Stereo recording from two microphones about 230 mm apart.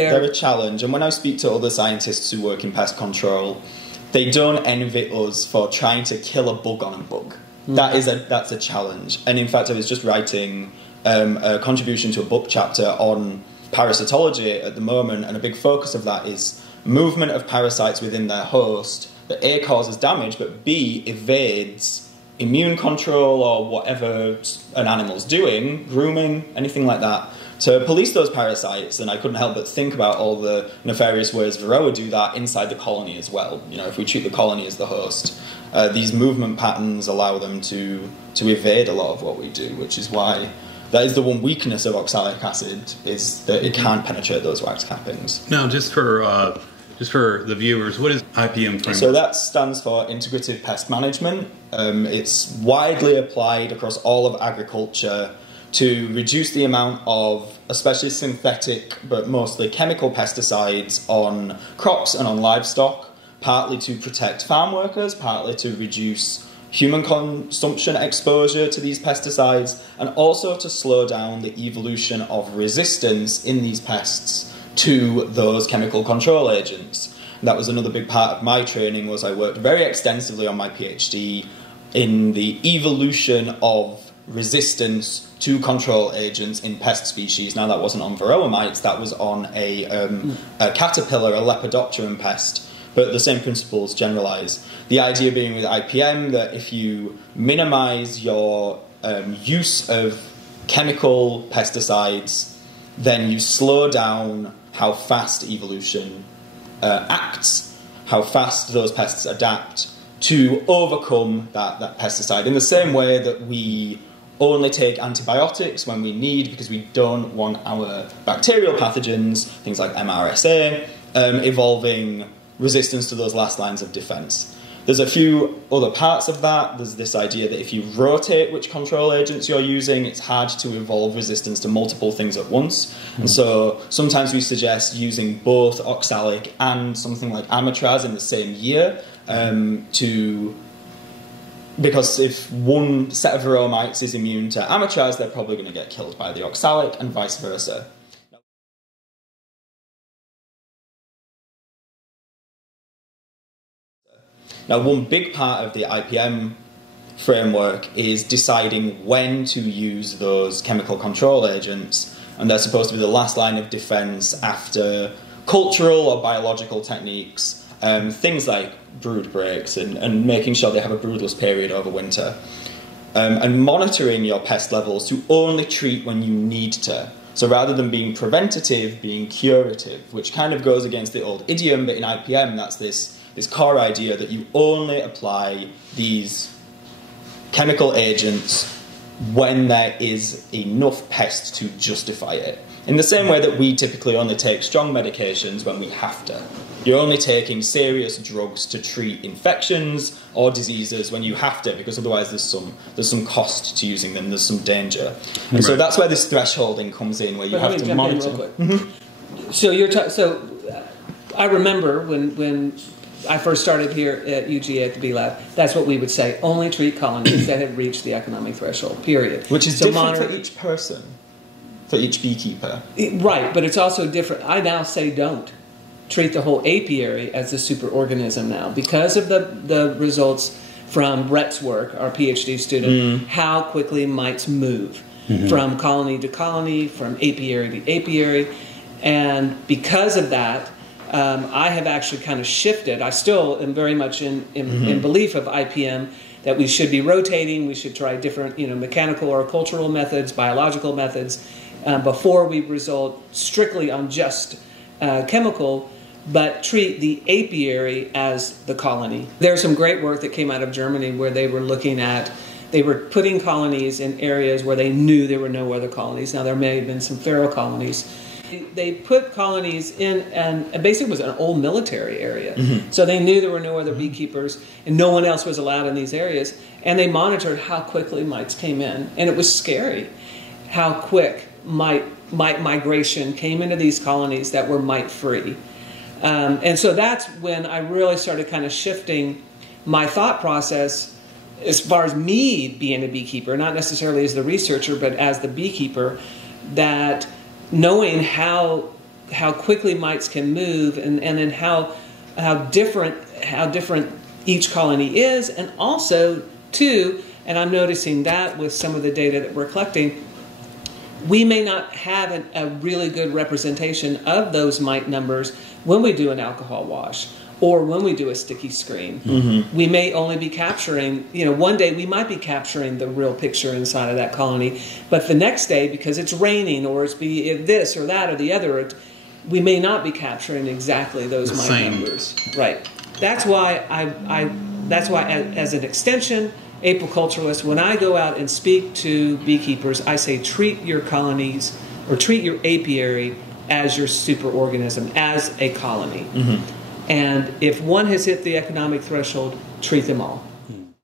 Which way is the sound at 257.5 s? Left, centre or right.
Right.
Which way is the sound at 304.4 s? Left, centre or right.
Right.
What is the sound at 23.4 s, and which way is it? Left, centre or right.
Speech, left.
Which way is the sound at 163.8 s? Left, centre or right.
Centre.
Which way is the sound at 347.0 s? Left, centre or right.
Right.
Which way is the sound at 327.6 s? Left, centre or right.
Right.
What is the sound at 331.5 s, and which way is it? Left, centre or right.
Speech, right.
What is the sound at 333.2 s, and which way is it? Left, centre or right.
Speech, right.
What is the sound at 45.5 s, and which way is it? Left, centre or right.
Speech, right.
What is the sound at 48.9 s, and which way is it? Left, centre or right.
Speech, centre.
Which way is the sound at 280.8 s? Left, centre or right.
Right.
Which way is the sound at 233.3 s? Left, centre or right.
Right.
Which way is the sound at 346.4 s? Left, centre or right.
Left.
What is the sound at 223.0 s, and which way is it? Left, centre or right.
Speech, right.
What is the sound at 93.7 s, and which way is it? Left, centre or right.
Speech, left.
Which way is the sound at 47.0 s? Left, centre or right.
Right.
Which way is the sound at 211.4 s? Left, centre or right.
Right.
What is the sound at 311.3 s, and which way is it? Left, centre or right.
Speech, right.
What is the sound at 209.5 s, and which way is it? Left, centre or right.
Speech, right.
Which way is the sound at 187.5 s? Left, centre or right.
Centre.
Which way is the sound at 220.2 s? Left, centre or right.
Centre.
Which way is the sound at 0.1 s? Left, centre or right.
Left.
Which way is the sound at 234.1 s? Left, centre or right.
Right.